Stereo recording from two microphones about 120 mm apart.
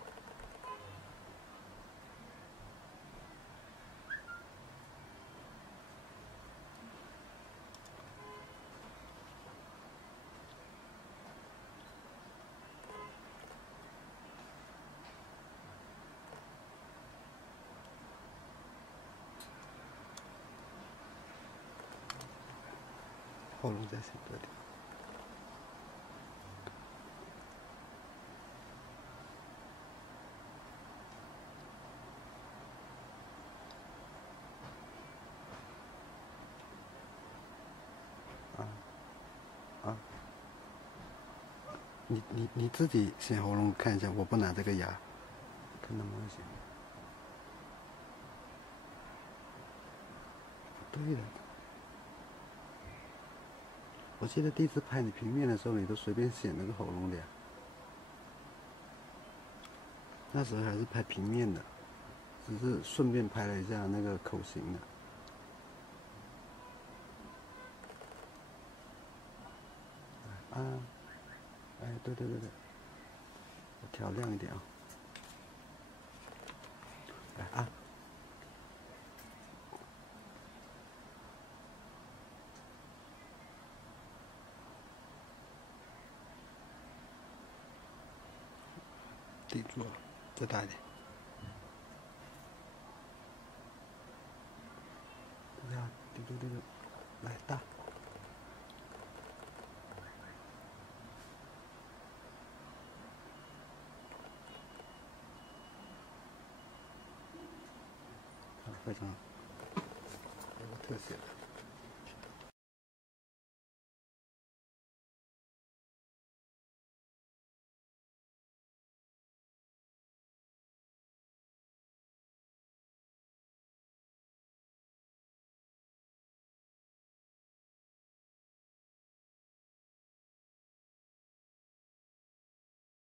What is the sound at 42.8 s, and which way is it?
Speech, 45° left (ahead or behind).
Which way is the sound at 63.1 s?
25° left (ahead or behind).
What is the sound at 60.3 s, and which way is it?
Speech, 45° left (ahead or behind).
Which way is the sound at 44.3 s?
45° left (ahead or behind).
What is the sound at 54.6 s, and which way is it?
Speech, 20° left (ahead or behind).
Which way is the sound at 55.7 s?
30° left (ahead or behind).